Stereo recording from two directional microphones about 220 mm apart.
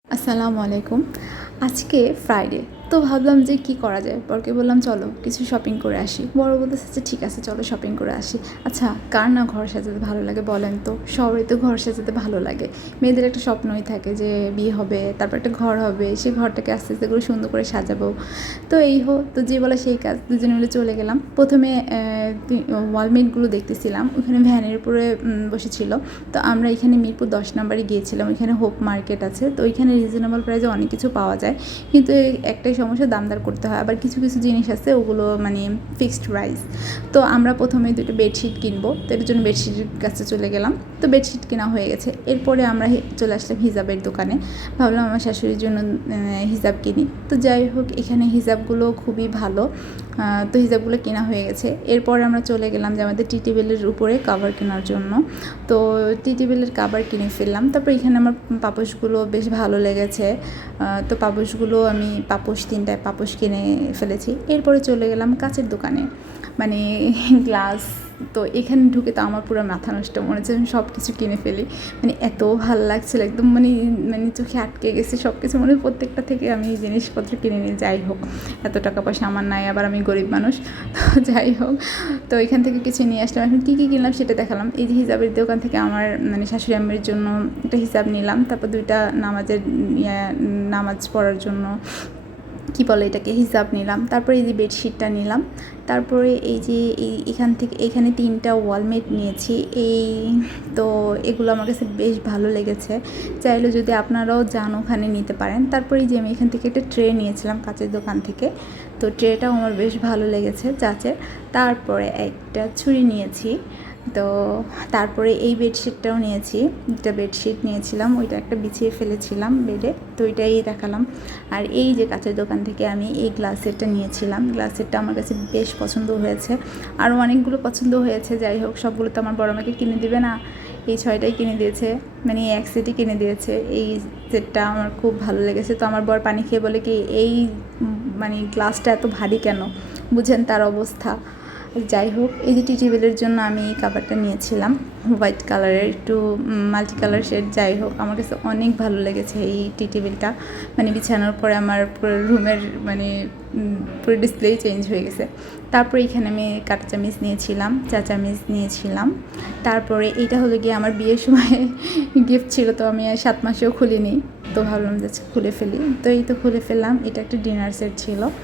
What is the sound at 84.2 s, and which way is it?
Speech, 15° right (ahead or behind).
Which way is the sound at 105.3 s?
10° right (ahead or behind).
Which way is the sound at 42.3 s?
15° right (ahead or behind).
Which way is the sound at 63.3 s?
15° right (ahead or behind).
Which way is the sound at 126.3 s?
10° right (ahead or behind).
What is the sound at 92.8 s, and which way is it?
Speech, 15° right (ahead or behind).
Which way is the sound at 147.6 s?
10° right (ahead or behind).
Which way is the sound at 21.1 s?
10° right (ahead or behind).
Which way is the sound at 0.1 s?
20° right (ahead or behind).